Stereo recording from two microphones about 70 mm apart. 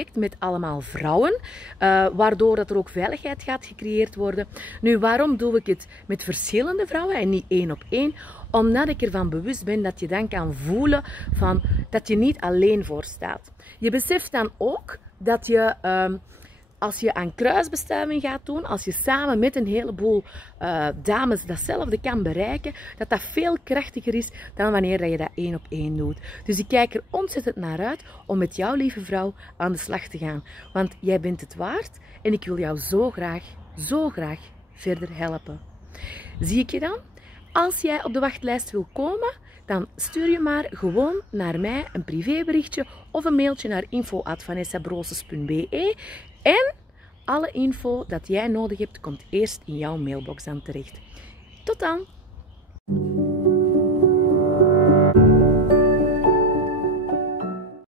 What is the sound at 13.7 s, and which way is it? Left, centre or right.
A woman's voice, right.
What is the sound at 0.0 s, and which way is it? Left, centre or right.
Speech, centre.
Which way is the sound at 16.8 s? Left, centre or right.
Centre.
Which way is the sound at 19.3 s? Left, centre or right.
Right.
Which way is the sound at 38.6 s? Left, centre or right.
Centre.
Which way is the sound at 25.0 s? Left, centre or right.
Centre.